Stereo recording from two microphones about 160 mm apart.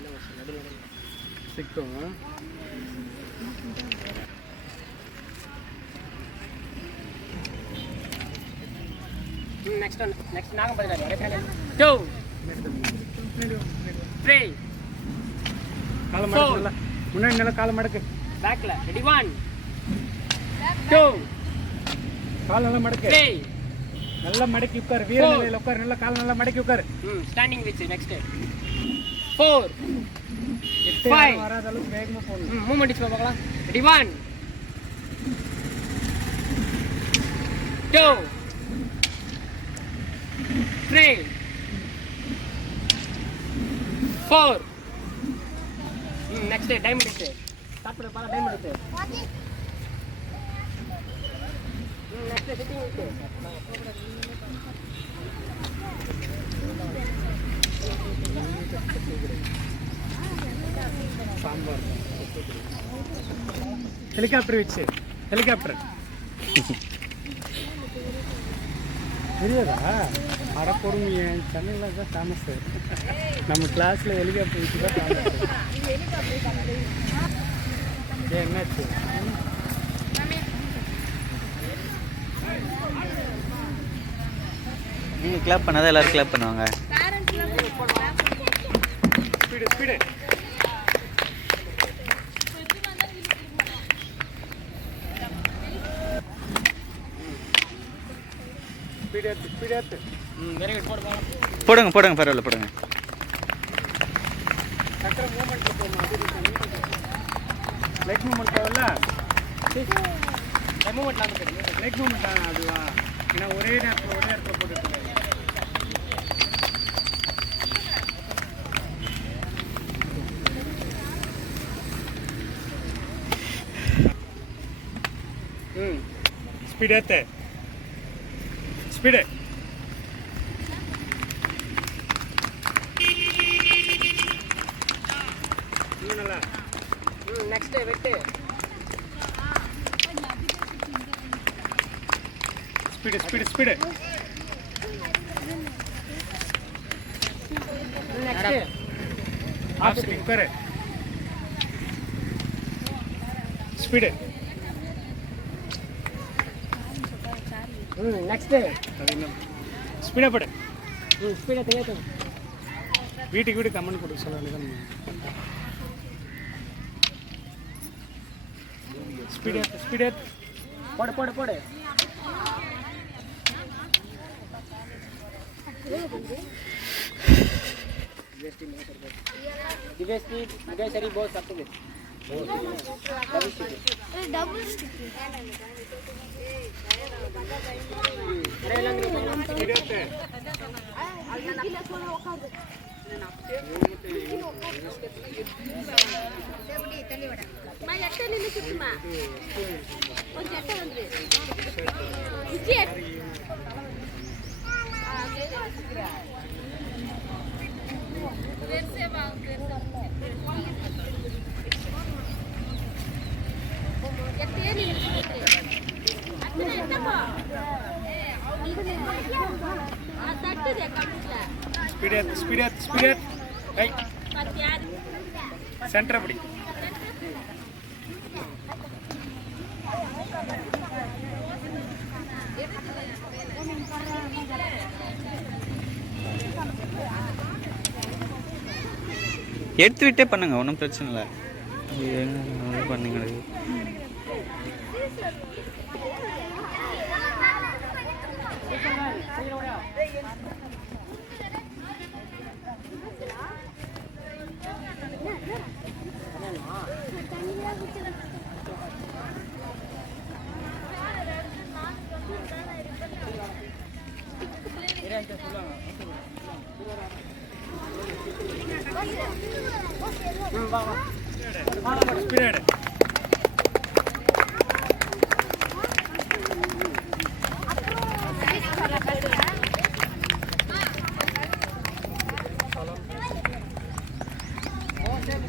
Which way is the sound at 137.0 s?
35° right (ahead or behind).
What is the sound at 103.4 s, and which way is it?
Run, 35° right (ahead or behind).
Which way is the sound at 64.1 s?
20° right (ahead or behind).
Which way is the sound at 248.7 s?
50° right (ahead or behind).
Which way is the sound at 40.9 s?
90° left.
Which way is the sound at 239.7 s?
5° left (ahead or behind).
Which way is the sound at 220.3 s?
30° right (ahead or behind).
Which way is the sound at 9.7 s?
60° left (ahead or behind).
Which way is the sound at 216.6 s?
25° right (ahead or behind).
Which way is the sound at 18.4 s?
45° left (ahead or behind).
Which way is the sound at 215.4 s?
25° left (ahead or behind).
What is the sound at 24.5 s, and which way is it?
Speech, 25° right (ahead or behind).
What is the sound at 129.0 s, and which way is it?
Speech, 35° left (ahead or behind).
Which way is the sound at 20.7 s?
75° left (ahead or behind).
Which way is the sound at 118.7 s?
45° right (ahead or behind).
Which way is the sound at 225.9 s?
25° left (ahead or behind).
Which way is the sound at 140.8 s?
45° right (ahead or behind).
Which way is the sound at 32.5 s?
85° left.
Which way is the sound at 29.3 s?
70° left (ahead or behind).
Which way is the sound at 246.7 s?
20° left (ahead or behind).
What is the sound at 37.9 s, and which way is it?
Speech, 55° left (ahead or behind).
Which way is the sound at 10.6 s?
90° left.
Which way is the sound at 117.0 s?
45° right (ahead or behind).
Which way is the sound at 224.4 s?
30° right (ahead or behind).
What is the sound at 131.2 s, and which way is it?
Clip-clop, 35° right (ahead or behind).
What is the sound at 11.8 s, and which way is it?
Speech, 30° left (ahead or behind).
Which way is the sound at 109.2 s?
35° left (ahead or behind).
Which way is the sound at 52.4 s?
90° left.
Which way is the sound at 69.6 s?
40° right (ahead or behind).